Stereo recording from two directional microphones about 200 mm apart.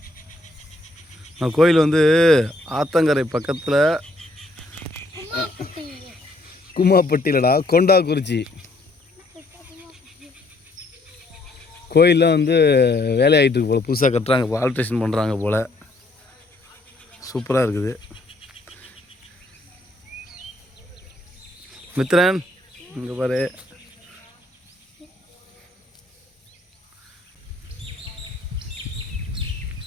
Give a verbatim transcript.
கோயில் வந்து ஆத்தங்கரை பக்கத்தில் கும்மாப்பட்டியிலடா கொண்டாக்குறிச்சி. கோயிலெலாம் வந்து வேலையாகிட்டு இருக்கு போல், புதுசாக கட்டுறாங்க போல், ஆல்ட்ரேஷன் பண்ணுறாங்க போல். சூப்பராக இருக்குது. மித்ரன் இங்கே பாரு,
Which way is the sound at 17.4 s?
15° left (ahead or behind).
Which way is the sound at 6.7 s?
50° left (ahead or behind).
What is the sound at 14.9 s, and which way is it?
Speech, 5° left (ahead or behind).